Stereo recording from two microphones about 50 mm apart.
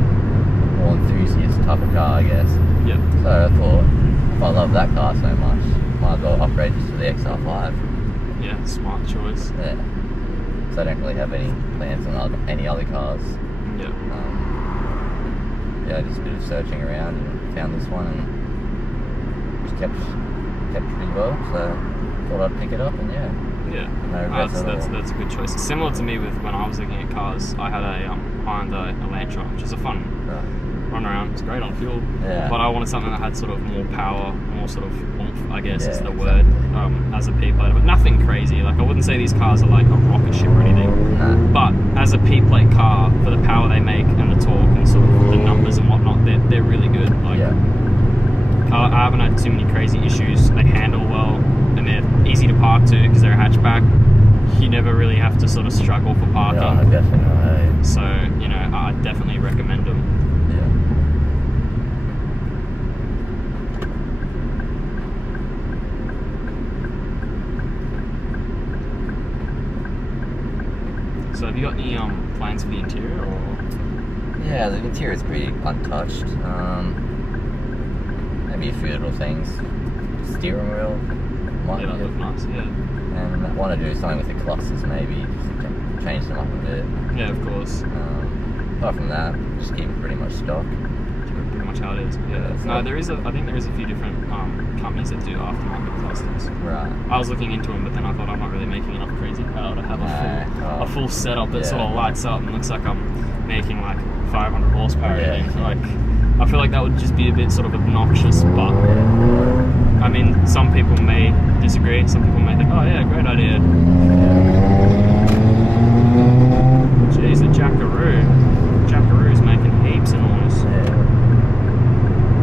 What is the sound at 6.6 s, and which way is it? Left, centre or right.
Speech, centre.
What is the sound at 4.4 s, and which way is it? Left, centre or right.
Speech, right.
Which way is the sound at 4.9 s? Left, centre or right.
Right.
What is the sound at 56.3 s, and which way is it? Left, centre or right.
Speech, centre.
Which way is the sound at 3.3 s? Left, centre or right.
Right.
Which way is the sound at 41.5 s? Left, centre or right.
Centre.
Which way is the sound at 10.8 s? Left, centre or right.
Right.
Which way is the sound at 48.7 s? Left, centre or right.
Centre.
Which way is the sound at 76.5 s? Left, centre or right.
Centre.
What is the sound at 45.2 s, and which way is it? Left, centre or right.
Vehicle, left.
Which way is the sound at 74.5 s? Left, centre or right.
Right.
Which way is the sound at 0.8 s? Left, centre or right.
Right.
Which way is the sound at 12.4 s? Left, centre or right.
Right.